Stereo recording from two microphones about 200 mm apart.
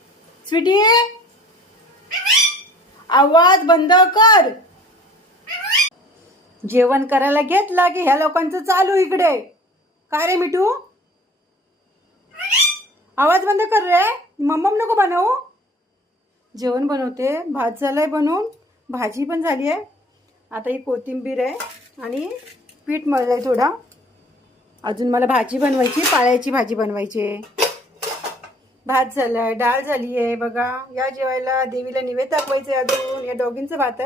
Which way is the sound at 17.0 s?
15° right (ahead or behind).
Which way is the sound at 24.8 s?
20° right (ahead or behind).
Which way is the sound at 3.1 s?
20° left (ahead or behind).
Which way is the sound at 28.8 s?
10° right (ahead or behind).